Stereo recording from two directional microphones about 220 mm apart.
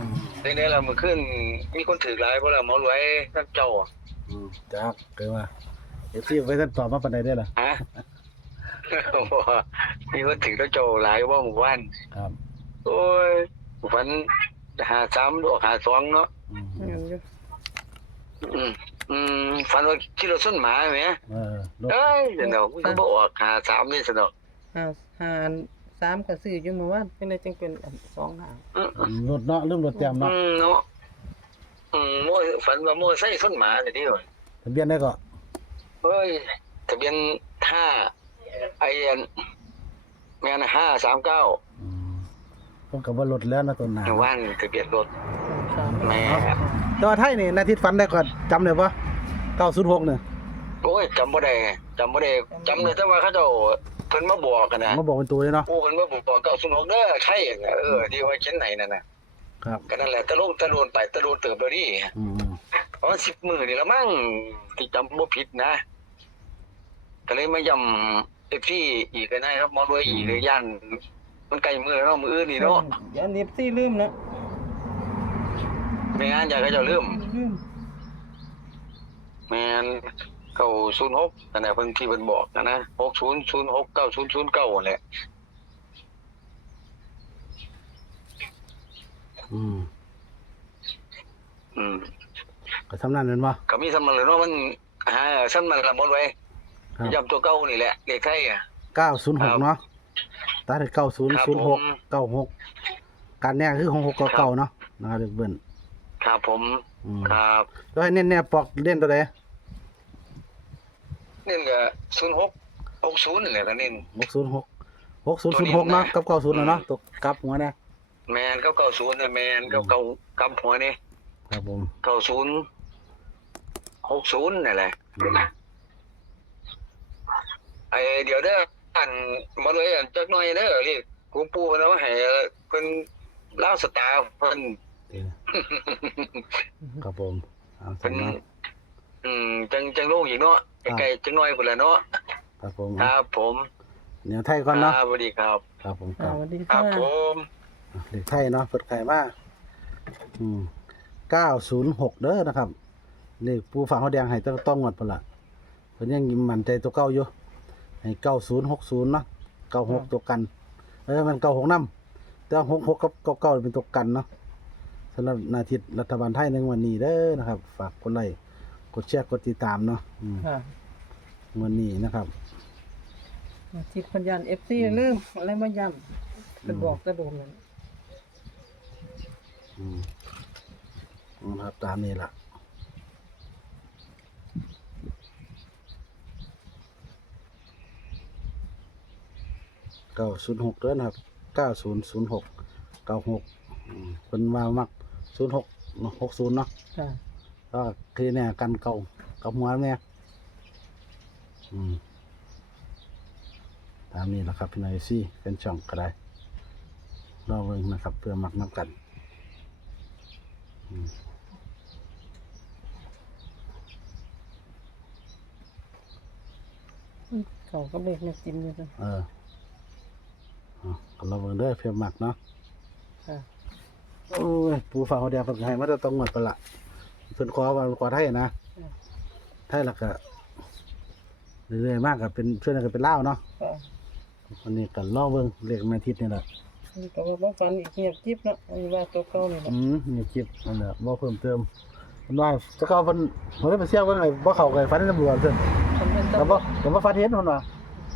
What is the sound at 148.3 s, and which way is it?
Speech, 15° left (ahead or behind).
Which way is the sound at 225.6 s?
10° left (ahead or behind).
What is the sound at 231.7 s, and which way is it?
Speech, 10° left (ahead or behind).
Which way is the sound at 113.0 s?
45° right (ahead or behind).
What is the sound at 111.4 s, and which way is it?
Speech, 45° right (ahead or behind).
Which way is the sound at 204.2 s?
20° left (ahead or behind).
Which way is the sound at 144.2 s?
15° left (ahead or behind).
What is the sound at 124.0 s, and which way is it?
Speech, 45° right (ahead or behind).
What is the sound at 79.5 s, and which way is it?
Speech, 45° right (ahead or behind).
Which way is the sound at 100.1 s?
45° right (ahead or behind).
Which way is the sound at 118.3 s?
45° right (ahead or behind).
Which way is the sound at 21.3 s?
25° left (ahead or behind).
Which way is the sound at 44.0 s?
40° right (ahead or behind).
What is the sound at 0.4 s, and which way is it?
A man's voice, 45° right (ahead or behind).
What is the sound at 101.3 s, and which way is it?
Speech, 45° right (ahead or behind).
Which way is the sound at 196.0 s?
10° left (ahead or behind).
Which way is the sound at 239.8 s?
10° left (ahead or behind).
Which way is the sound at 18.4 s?
45° right (ahead or behind).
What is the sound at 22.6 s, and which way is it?
Speech, 45° right (ahead or behind).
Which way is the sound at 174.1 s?
40° right (ahead or behind).